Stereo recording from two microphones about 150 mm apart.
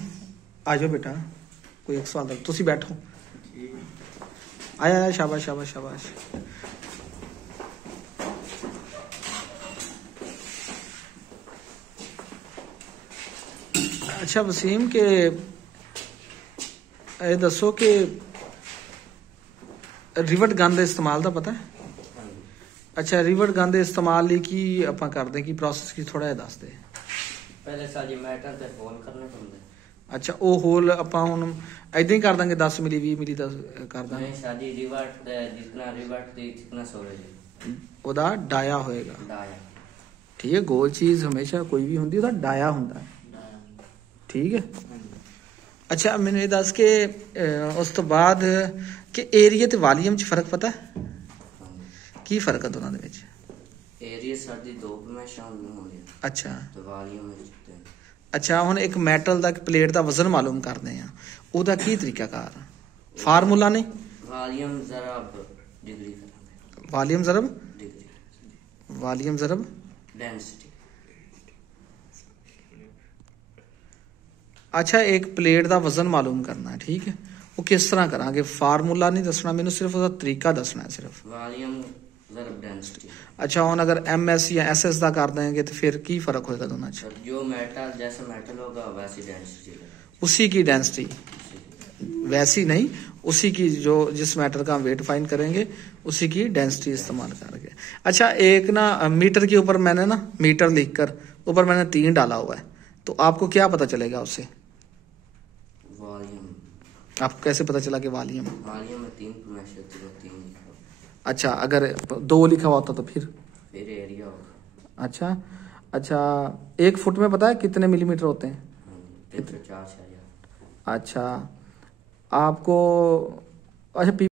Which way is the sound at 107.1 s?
20° left (ahead or behind).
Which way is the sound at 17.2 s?
15° left (ahead or behind).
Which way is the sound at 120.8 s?
10° right (ahead or behind).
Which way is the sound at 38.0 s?
15° left (ahead or behind).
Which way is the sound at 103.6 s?
20° left (ahead or behind).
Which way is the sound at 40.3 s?
5° left (ahead or behind).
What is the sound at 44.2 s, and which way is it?
Speech, 5° right (ahead or behind).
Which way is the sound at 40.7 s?
15° right (ahead or behind).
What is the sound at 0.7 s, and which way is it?
Speech, 20° left (ahead or behind).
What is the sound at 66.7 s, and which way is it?
A man's voice, 20° left (ahead or behind).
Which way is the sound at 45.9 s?
25° left (ahead or behind).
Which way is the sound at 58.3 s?
20° left (ahead or behind).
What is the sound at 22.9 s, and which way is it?
A man's voice, 15° left (ahead or behind).